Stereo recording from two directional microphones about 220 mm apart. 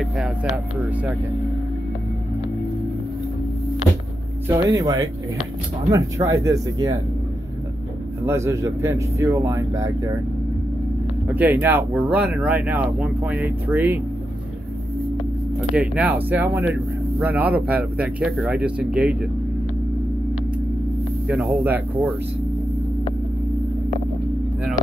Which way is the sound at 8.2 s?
15° right (ahead or behind).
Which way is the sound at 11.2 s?
5° right (ahead or behind).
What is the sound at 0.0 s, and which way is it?
Speech, centre (ahead or behind).